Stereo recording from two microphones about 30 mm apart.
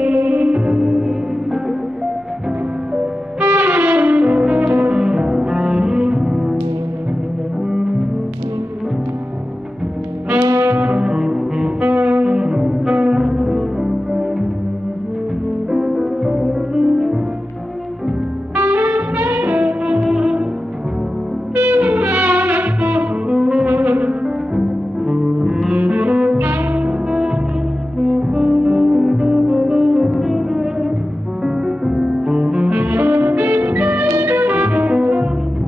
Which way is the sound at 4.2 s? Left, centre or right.
Right.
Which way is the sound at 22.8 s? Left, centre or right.
Right.